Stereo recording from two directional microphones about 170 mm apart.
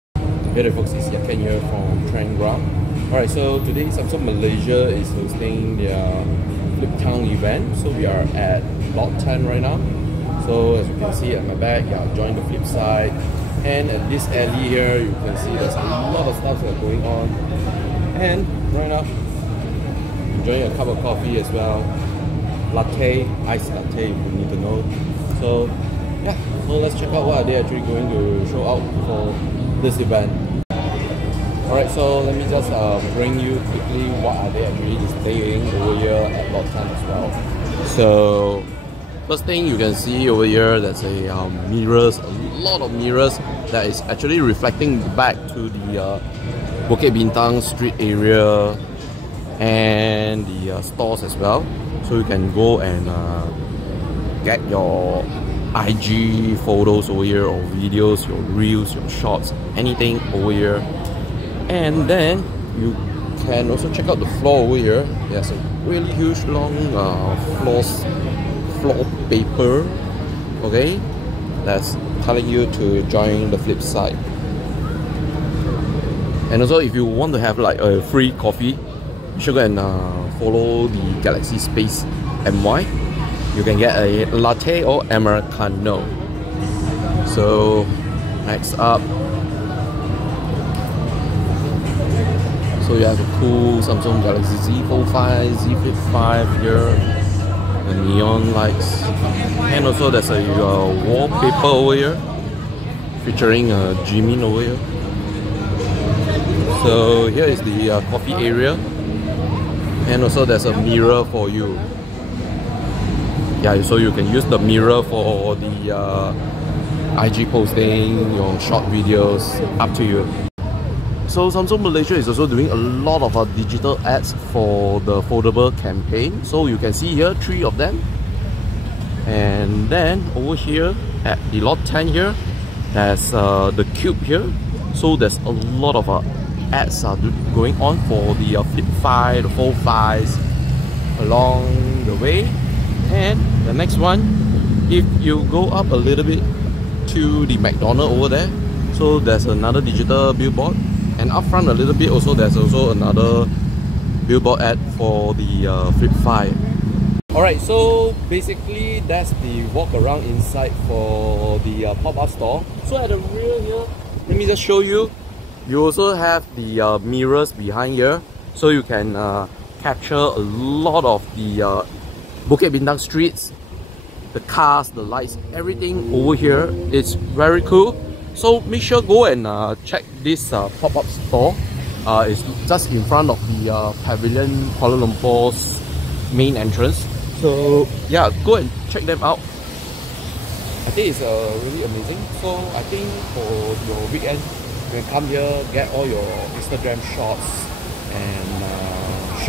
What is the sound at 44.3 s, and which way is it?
Speech, 25° left (ahead or behind).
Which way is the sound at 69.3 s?
25° left (ahead or behind).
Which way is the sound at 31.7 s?
40° right (ahead or behind).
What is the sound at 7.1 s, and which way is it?
Speech, 45° right (ahead or behind).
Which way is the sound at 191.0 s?
40° right (ahead or behind).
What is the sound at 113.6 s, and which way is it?
Speech, 15° left (ahead or behind).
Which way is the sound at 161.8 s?
40° right (ahead or behind).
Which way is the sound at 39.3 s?
25° left (ahead or behind).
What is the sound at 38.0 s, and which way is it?
Speech, 45° right (ahead or behind).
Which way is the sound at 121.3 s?
20° left (ahead or behind).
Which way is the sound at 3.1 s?
45° right (ahead or behind).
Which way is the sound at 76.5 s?
20° left (ahead or behind).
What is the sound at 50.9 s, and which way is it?
Speech, 20° left (ahead or behind).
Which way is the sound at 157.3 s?
40° right (ahead or behind).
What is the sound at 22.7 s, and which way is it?
Speech, 40° right (ahead or behind).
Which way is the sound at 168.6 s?
10° left (ahead or behind).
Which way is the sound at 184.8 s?
10° left (ahead or behind).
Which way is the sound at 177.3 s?
Centre (ahead or behind).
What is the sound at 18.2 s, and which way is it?
Speech, 45° right (ahead or behind).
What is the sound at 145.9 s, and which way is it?
Speech, 25° left (ahead or behind).